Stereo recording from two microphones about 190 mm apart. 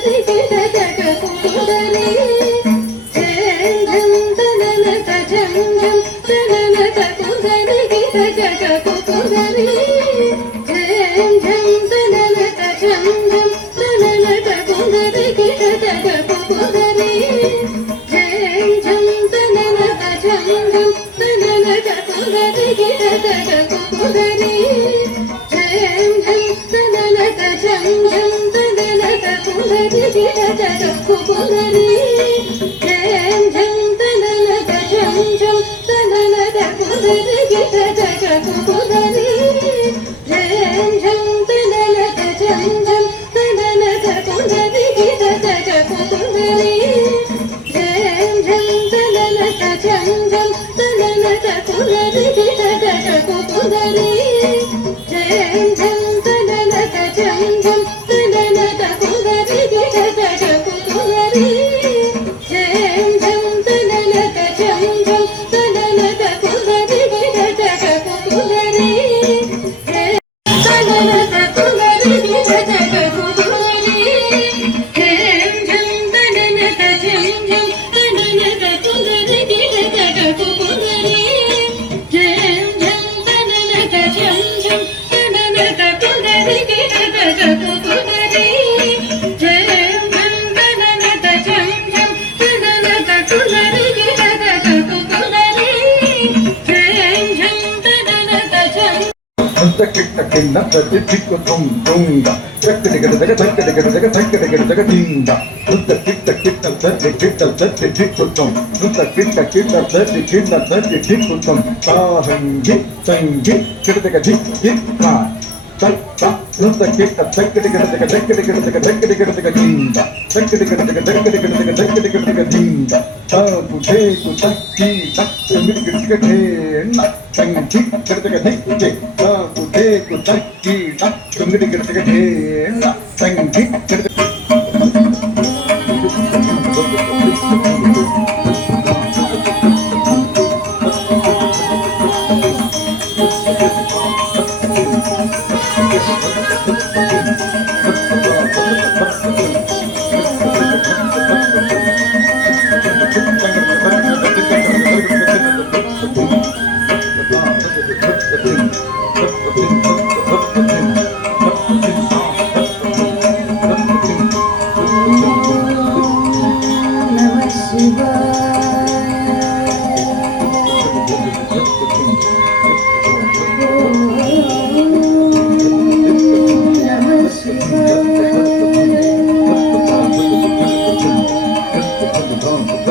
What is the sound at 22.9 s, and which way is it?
Music, 60° left (ahead or behind).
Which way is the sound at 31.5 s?
60° left (ahead or behind).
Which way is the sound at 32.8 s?
65° left (ahead or behind).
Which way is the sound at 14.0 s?
65° left (ahead or behind).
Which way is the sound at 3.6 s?
65° left (ahead or behind).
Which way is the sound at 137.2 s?
60° left (ahead or behind).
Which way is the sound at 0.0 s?
60° left (ahead or behind).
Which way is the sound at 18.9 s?
65° left (ahead or behind).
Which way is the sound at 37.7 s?
65° left (ahead or behind).